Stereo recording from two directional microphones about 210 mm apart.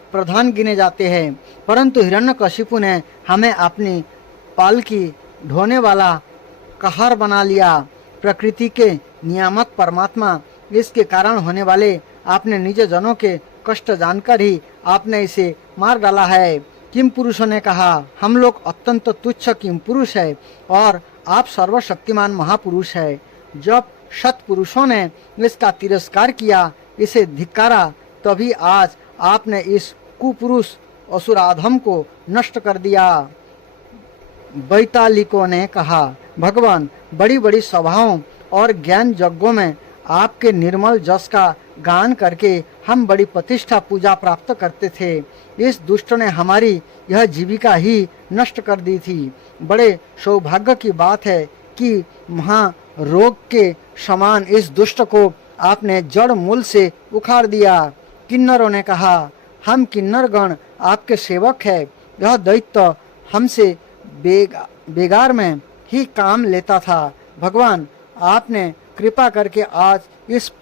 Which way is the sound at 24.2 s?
40° left (ahead or behind).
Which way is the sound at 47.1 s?
50° left (ahead or behind).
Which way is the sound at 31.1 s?
45° left (ahead or behind).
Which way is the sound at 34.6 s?
45° left (ahead or behind).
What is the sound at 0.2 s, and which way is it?
A man's voice, 40° left (ahead or behind).